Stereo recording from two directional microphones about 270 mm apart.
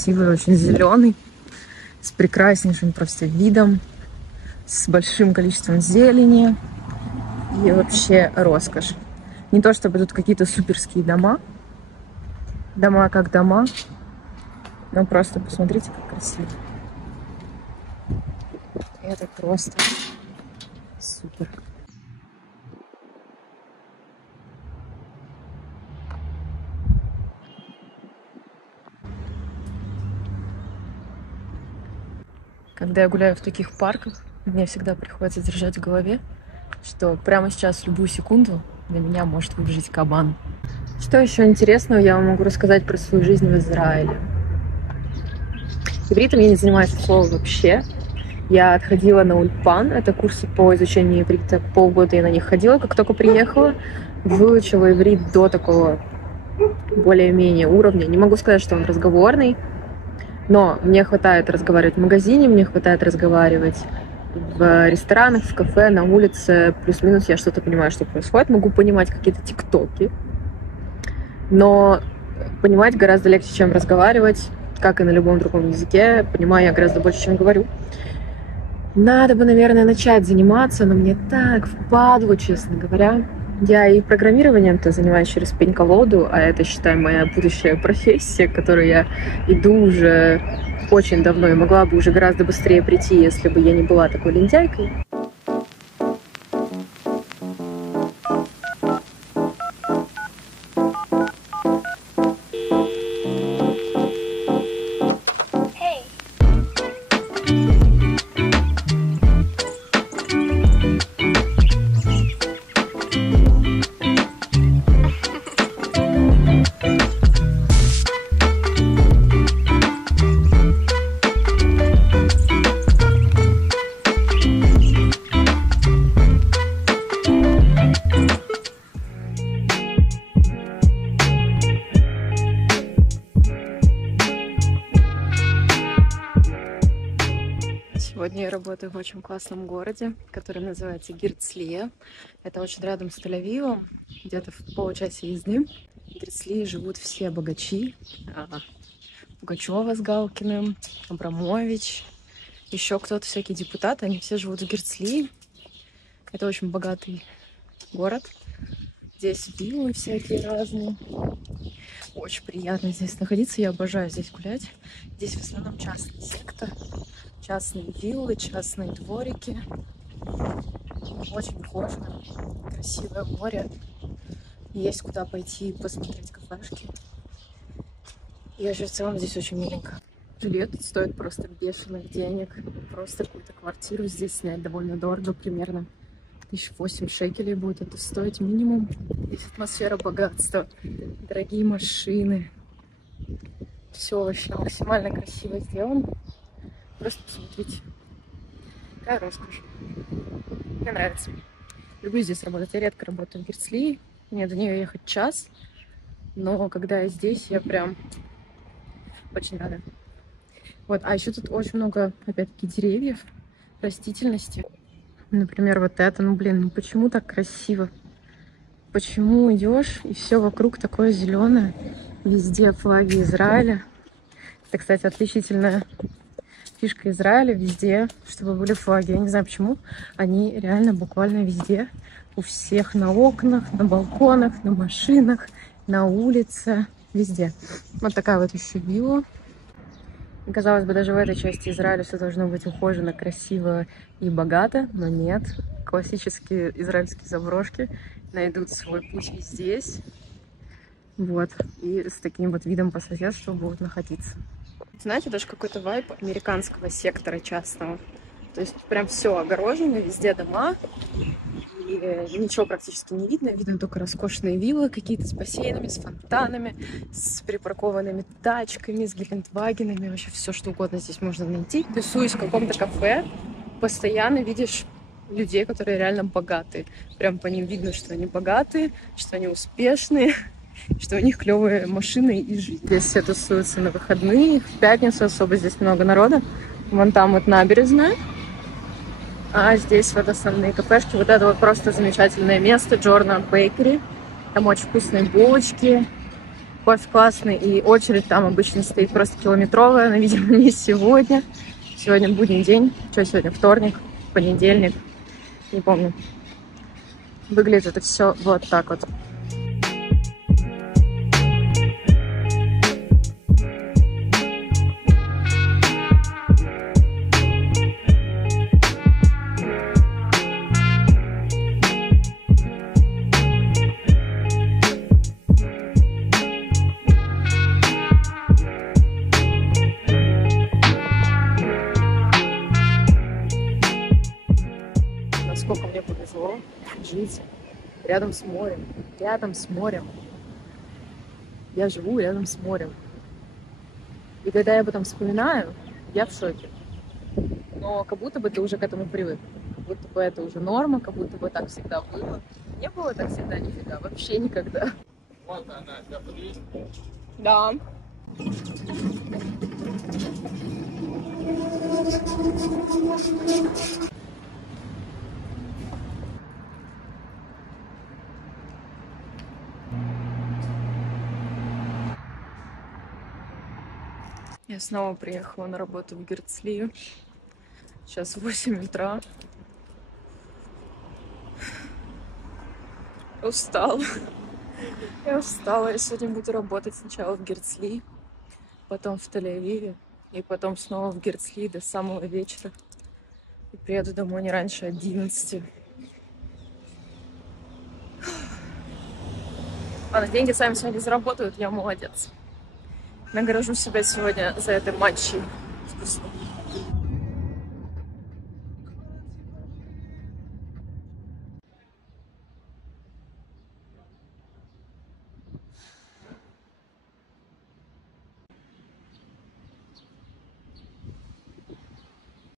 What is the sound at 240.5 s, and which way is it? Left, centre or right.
Speech, centre.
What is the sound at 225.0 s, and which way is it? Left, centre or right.
Speech, centre.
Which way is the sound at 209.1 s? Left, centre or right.
Centre.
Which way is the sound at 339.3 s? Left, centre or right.
Centre.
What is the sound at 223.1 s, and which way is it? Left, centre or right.
Speech, centre.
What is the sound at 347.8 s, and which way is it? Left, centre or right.
Speech, centre.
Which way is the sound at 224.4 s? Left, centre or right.
Centre.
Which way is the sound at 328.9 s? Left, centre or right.
Centre.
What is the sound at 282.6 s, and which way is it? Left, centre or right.
Speech, centre.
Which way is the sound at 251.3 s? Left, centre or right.
Centre.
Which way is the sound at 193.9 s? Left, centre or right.
Centre.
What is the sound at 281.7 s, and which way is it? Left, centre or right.
Speech, centre.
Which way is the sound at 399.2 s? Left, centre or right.
Centre.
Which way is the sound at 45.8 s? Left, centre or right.
Centre.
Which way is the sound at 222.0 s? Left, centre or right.
Centre.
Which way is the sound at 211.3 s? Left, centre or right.
Centre.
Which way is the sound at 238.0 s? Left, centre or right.
Centre.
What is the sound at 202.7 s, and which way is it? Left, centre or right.
A woman's voice, centre.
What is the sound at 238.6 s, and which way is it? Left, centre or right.
Speech, centre.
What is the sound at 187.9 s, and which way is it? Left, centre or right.
A woman's voice, centre.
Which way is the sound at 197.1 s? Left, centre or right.
Left.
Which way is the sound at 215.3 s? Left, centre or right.
Centre.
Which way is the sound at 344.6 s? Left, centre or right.
Centre.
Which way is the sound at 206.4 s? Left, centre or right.
Centre.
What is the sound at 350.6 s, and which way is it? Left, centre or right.
Speech, centre.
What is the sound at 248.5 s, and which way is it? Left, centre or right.
Speech, left.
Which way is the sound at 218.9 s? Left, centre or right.
Centre.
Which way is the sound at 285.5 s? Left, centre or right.
Centre.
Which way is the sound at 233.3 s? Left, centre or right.
Centre.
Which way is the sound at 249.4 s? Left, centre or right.
Centre.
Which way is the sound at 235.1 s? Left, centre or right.
Centre.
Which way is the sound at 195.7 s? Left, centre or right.
Centre.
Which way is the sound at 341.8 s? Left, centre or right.
Centre.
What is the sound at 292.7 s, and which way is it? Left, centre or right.
Speech, centre.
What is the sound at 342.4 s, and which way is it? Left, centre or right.
Speech, centre.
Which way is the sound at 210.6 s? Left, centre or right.
Centre.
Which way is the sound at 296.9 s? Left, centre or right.
Centre.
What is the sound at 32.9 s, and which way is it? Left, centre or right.
A woman's voice, centre.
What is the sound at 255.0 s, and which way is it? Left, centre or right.
Speech, centre.